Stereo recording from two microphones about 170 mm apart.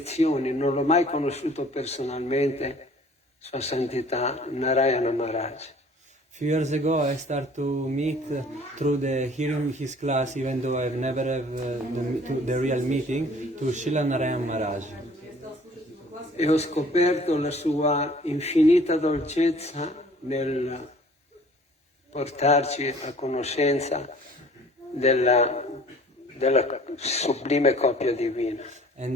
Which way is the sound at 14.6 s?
45° right (ahead or behind).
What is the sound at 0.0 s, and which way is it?
A man's voice, 40° left (ahead or behind).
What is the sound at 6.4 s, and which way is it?
Speech, 45° right (ahead or behind).